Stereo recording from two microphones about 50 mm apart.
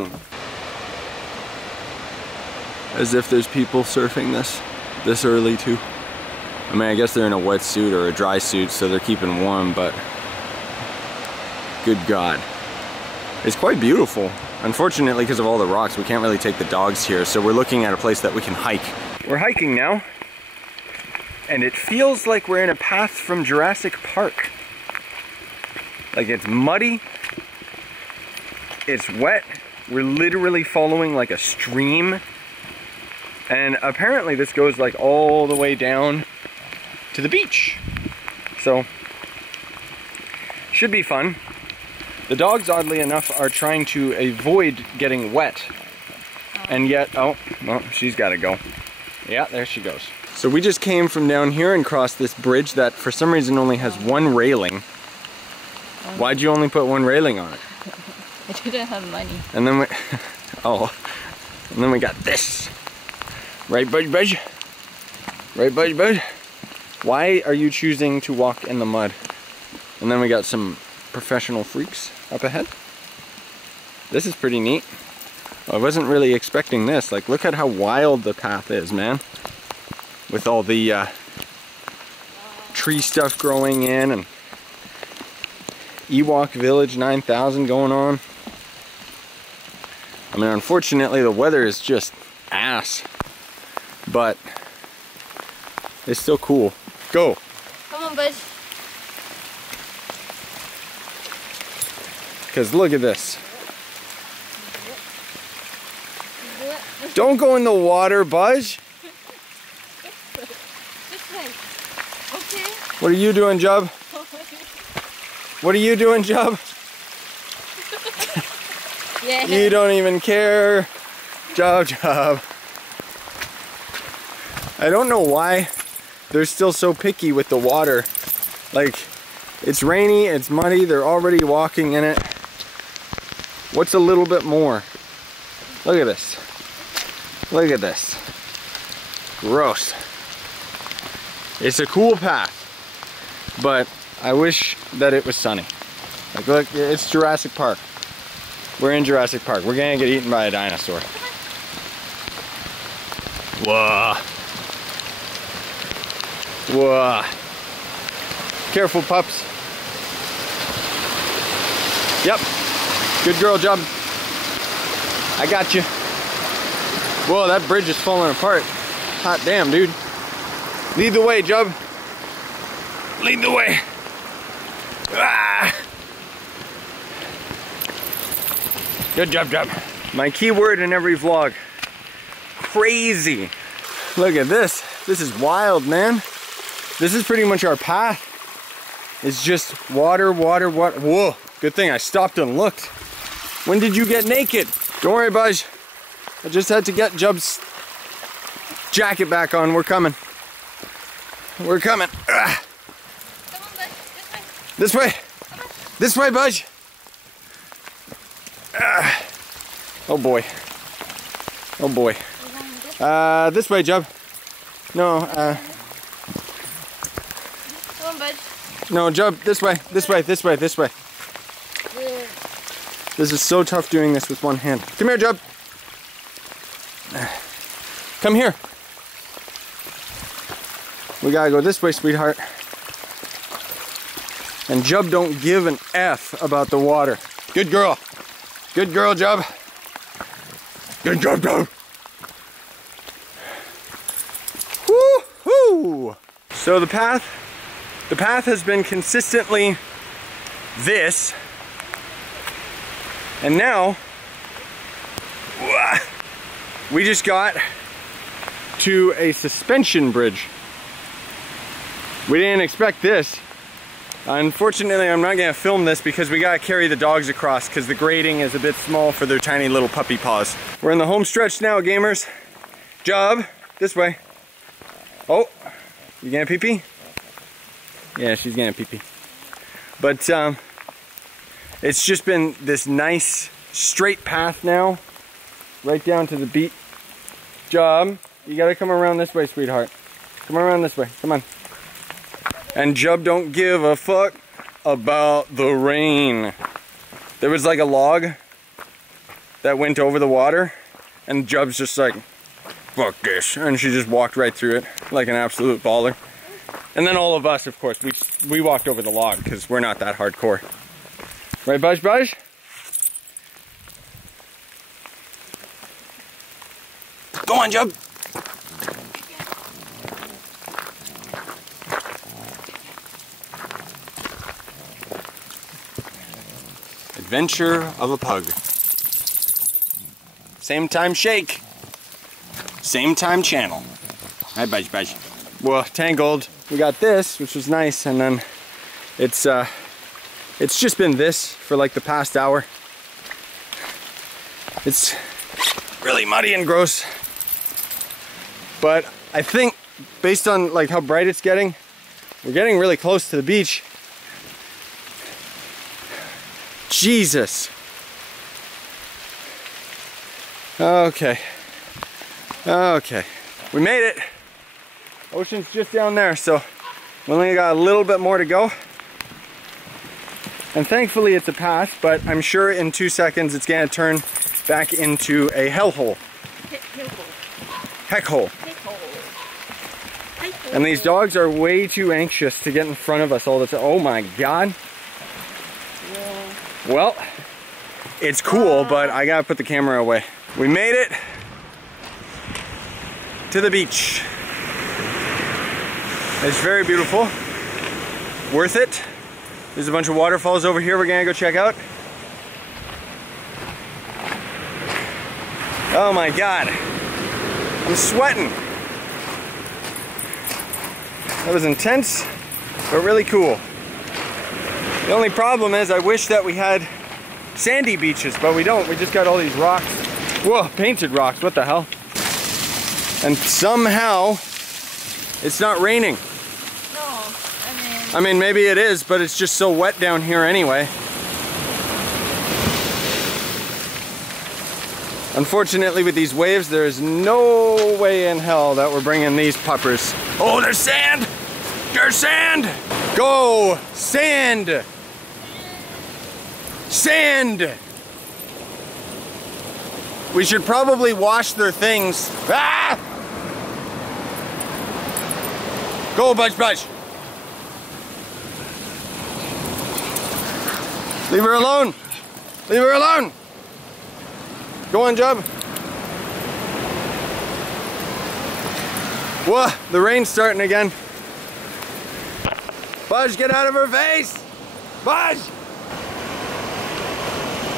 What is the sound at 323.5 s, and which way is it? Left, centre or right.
Rain on surface, left.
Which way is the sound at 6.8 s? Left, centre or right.
Centre.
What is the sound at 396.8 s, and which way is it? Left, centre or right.
Speech, centre.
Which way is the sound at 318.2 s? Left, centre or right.
Right.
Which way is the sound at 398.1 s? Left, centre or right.
Left.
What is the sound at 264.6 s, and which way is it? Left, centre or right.
Speech, centre.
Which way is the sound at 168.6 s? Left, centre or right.
Right.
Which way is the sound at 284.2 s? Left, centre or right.
Right.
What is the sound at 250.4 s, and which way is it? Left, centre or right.
Rain on surface, centre.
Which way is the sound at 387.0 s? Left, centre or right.
Right.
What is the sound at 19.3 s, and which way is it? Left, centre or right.
Speech, left.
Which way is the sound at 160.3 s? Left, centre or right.
Centre.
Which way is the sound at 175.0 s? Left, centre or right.
Right.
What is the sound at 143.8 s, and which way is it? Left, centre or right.
Speech, centre.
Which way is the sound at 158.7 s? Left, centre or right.
Centre.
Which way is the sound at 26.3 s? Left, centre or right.
Left.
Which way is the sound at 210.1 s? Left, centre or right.
Centre.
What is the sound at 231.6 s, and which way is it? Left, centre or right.
Speech, centre.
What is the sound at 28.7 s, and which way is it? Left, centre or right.
Speech, left.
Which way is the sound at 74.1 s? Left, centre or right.
Centre.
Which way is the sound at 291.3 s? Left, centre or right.
Right.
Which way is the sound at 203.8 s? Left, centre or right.
Centre.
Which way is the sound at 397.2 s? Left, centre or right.
Left.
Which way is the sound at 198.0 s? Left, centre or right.
Right.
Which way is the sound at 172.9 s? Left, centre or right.
Right.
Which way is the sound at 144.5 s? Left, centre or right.
Right.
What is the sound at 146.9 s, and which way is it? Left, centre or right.
Speech, right.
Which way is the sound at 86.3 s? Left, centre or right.
Centre.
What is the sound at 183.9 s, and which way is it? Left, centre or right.
Speech, centre.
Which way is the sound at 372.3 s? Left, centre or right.
Centre.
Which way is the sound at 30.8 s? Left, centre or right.
Left.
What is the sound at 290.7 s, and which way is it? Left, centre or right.
Speech, right.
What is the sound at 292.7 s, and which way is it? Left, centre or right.
Speech, centre.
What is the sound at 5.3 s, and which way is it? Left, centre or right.
Speech, centre.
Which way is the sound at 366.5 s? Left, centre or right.
Centre.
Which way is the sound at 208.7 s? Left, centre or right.
Centre.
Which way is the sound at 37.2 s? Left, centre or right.
Centre.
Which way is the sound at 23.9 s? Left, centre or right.
Left.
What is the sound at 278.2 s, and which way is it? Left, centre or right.
Speech, right.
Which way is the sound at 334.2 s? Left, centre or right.
Centre.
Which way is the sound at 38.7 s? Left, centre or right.
Left.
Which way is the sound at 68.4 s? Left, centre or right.
Centre.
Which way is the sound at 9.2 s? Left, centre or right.
Left.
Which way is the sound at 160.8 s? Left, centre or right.
Right.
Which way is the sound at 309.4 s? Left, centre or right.
Centre.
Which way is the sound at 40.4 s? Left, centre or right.
Left.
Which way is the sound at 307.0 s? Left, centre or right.
Right.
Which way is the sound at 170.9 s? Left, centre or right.
Right.